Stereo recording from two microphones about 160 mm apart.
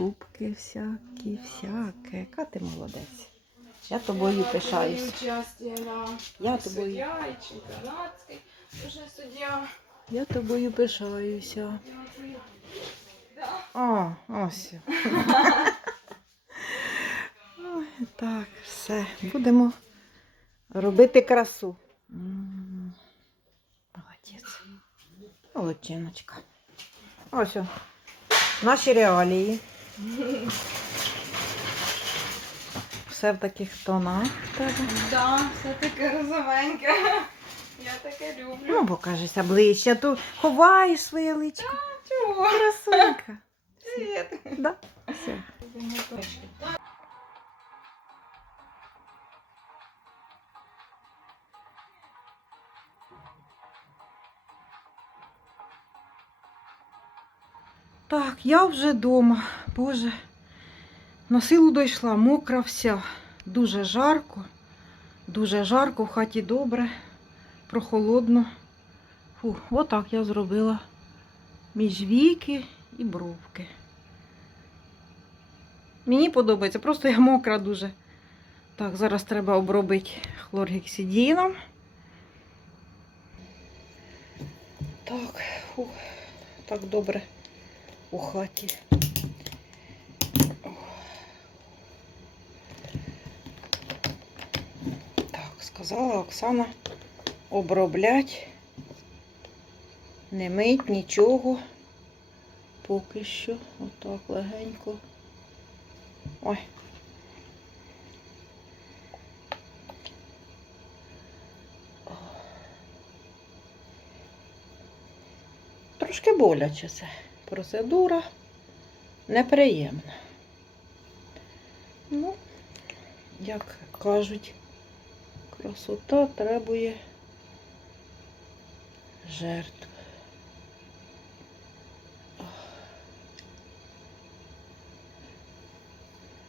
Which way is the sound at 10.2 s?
25° left (ahead or behind).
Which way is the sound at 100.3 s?
Centre (ahead or behind).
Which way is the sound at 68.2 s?
Centre (ahead or behind).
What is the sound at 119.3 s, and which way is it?
Speech, centre (ahead or behind).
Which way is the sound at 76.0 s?
5° right (ahead or behind).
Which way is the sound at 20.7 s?
5° left (ahead or behind).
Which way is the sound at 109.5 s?
15° left (ahead or behind).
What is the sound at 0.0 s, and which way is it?
Speech, 15° left (ahead or behind).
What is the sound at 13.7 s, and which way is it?
Chuckle, 5° right (ahead or behind).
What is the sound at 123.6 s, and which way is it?
Speech, centre (ahead or behind).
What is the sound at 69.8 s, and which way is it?
A woman's voice, centre (ahead or behind).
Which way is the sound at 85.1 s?
Centre (ahead or behind).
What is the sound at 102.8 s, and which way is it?
Speech, 5° right (ahead or behind).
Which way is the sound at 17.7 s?
Centre (ahead or behind).